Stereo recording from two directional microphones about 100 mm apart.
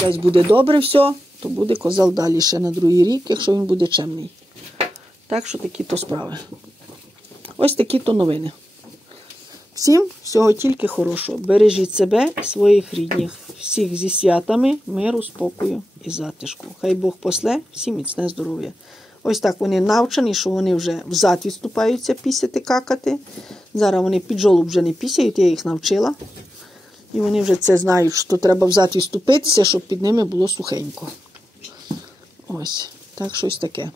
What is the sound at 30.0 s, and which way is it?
Speech, 40° right (ahead or behind).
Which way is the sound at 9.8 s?
35° right (ahead or behind).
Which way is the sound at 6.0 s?
45° right (ahead or behind).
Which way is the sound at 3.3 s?
55° right (ahead or behind).